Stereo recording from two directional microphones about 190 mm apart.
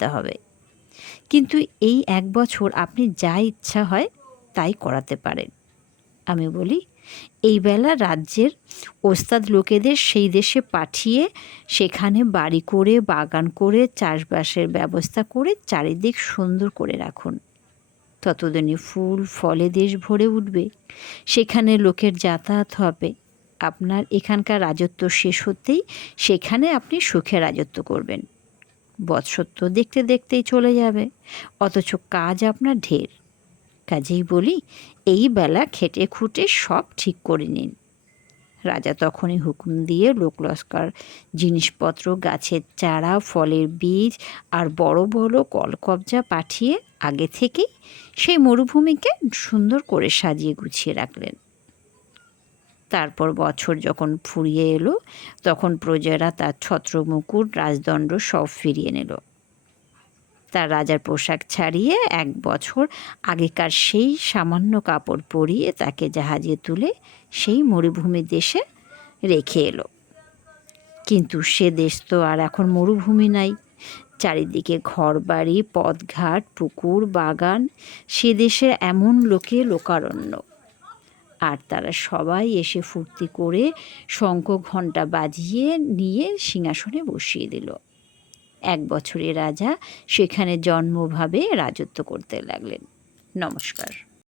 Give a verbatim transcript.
করতে হবে। কিন্তু এই এক বছর আপনি যা ইচ্ছা হয় তাই করাতে পারেন। আমি বলি, এই বেলা রাজ্যের ওস্তাদ লোকেদের সেই দেশে পাঠিয়ে সেখানে বাড়ি করে, বাগান করে, চাষবাসের ব্যবস্থা করে চারিদিক সুন্দর করে রাখুন। ততদিনই ফুল ফলে দেশ ভরে উঠবে, সেখানে লোকের যাতায়াত হবে। আপনার এখানকার রাজত্ব শেষ হতেই সেখানে আপনি সুখে রাজত্ব করবেন। বৎসর তো দেখতে দেখতেই চলে যাবে, অথচ কাজ আপনার ঢের। কাজেই বলি, এই বেলা খেটে খুঁটে সব ঠিক করে নিন। রাজা তখনই হুকুম দিয়ে লোকলস্কর জিনিসপত্র, গাছের চারা, ফলের বীজ আর বড় বড় কলকবজা পাঠিয়ে আগে থেকেই সেই মরুভূমিকে সুন্দর করে সাজিয়ে গুছিয়ে রাখলেন। তারপর বছর যখন ফুরিয়ে এলো, তখন প্রজারা তার ছত্রমুকুট, রাজদণ্ড সব ফিরিয়ে নিল। তার রাজার পোশাক ছাড়িয়ে এক বছর আগেকার সেই সামান্য কাপড় পরিয়ে তাকে জাহাজে তুলে সেই মরুভূমি দেশে রেখে এলো। কিন্তু সে দেশ তো আর এখন মরুভূমি নাই, চারিদিকে ঘরবাড়ি, পথঘাট, পুকুর, বাগান। সে দেশে এমন লোকে লোকারণ্য। আর তারা সবাই এসে ফুর্তি করে শঙ্খ ঘণ্টা বাজিয়ে নিয়ে সিংহাসনে বসিয়ে দিল। এক বছরে রাজা সেখানে জন্মভাবে রাজত্ব করতে লাগলেন। নমস্কার।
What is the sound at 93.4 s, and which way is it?
Speech, 5° left (ahead or behind).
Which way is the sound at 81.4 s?
35° left (ahead or behind).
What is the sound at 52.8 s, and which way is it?
Speech, 40° left (ahead or behind).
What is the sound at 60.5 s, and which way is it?
Speech, 40° left (ahead or behind).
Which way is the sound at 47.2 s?
40° left (ahead or behind).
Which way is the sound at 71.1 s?
45° left (ahead or behind).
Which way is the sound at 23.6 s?
40° left (ahead or behind).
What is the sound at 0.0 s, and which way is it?
A woman's voice, 40° left (ahead or behind).